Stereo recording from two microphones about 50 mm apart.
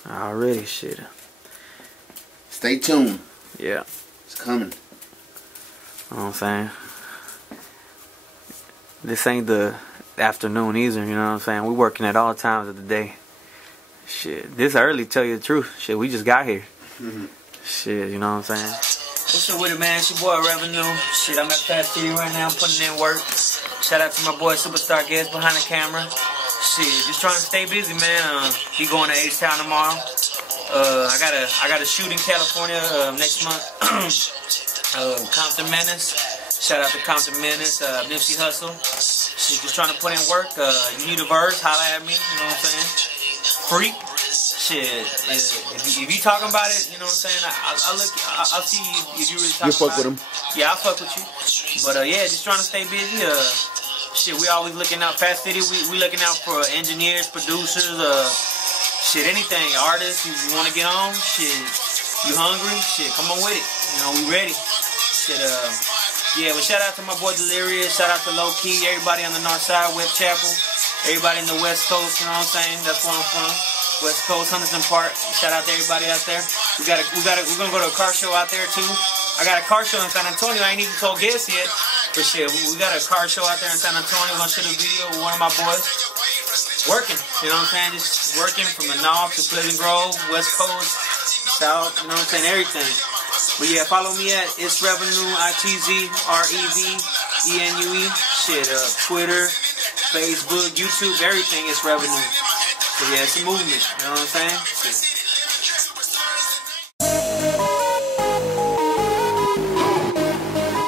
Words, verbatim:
Already shit. Stay tuned. Yeah. It's coming. You know what I'm saying? This ain't the afternoon either, you know what I'm saying? We working at all times of the day. Shit. This early, tell you the truth. Shit, we just got here. Mm-hmm. Shit, you know what I'm saying? What's up with it, man? It's your boy Revenue. Shit, I'm at Fast City right now, putting in work. Shout out to my boy Superstar Guest behind the camera. Shit, just trying to stay busy, man. Uh, he going to H-Town tomorrow. Uh, I got a I got a shoot in California uh, next month. uh, Compton Menace. Shout out to Compton Menace, uh, Nipsey Hussle. Shit, just trying to put in work. Uh, you need a verse, holla at me. You know what I'm saying? Freak. Shit. If you, if you talking about it, you know what I'm saying? I, I, I look. I, I'll see if you really talking about it. You fuck with him. Yeah, I'll fuck with you. But uh, yeah, just trying to stay busy. Uh, shit, we always looking out. Fast City, we we looking out for engineers, producers, uh, shit, anything, artists. You, you want to get on? Shit, you hungry? Shit, come on with it. You know, we ready. Shit, uh, yeah. But shout out to my boy Delirious. Shout out to Low Key. Everybody on the north side, West Chapel. Everybody in the West Coast. You know what I'm saying? That's where I'm from. West Coast, Huntington Park. Shout out to everybody out there. We got a, we got a, we're gonna go to a car show out there too. I got a car show in San Antonio. I ain't even told guests yet. But shit, we, we got a car show out there in San Antonio. We're gonna shoot a video with one of my boys. Working, you know what I'm saying? Just working from the north to Pleasant Grove, West Coast, South, you know what I'm saying? Everything. But yeah, follow me at It's Revenue, I T Z R E V E N U E. Shit, uh, Twitter, Facebook, YouTube, everything is Revenue. So yeah, it's a movement, you know what I'm saying? Shit.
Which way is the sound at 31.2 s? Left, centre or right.
Centre.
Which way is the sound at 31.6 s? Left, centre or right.
Right.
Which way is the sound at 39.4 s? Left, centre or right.
Centre.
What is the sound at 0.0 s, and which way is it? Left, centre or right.
Speech, centre.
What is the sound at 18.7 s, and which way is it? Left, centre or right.
Music, right.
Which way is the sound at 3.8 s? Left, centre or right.
Centre.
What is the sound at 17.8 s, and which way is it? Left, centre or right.
Speech, centre.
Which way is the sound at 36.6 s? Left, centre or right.
Centre.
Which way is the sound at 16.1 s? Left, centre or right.
Centre.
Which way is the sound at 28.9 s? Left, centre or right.
Right.